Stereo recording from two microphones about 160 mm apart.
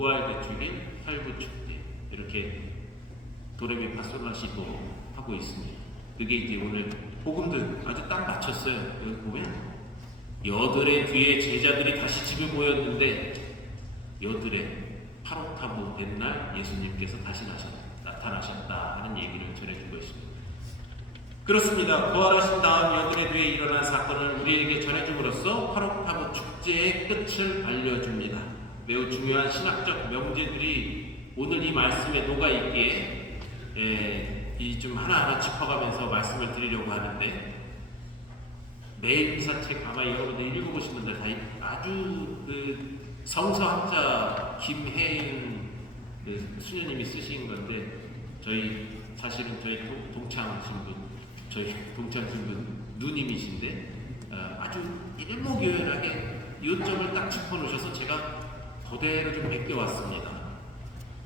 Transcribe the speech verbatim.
부활대축인 팔부축대 이렇게 도레미파솔라시도 하고 있습니다. 그게 이제 오늘 복음들 아주 딱 맞췄어요. 여기 보면 여드레 뒤에 제자들이 다시 집에 모였는데 여드레 팔옥타브 된 날 예수님께서 다시 나타나셨다 하는 얘기를 전해준 것입니다. 그렇습니다. 부활하신 다음 여드레 뒤에 일어난 사건을 우리에게 전해줌으로써 팔옥타브 축제의 끝을 알려줍니다. 매우 중요한 신학적 명제들이 오늘 이 말씀에 녹아있기에 에, 이 좀 하나하나 짚어가면서 말씀을 드리려고 하는데, 매일기사책 아마 여러분들 읽어보신 분들 다 아주 그 성서학자 김혜인 그 수녀님이 쓰신 건데, 저희 사실은 저희 동창 신분, 저희 동창 신분 누님이신데 어, 아주 일목요연하게 요점을 딱 짚어놓으셔서 제가 그대로 좀 맡겨왔습니다.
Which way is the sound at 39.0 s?
35° left (ahead or behind).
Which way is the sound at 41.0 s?
35° left (ahead or behind).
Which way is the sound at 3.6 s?
35° left (ahead or behind).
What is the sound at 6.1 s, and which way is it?
A man's voice, 35° left (ahead or behind).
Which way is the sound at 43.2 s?
35° left (ahead or behind).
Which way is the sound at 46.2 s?
35° left (ahead or behind).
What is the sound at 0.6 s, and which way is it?
A man's voice, 35° left (ahead or behind).